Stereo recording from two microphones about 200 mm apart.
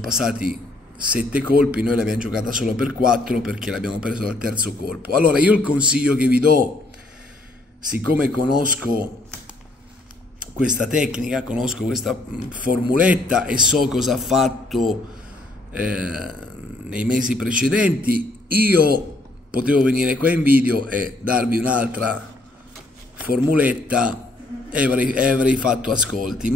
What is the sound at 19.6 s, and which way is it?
A man's voice, 5° right (ahead or behind).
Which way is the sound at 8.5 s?
5° right (ahead or behind).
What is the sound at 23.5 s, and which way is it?
A man's voice, 5° right (ahead or behind).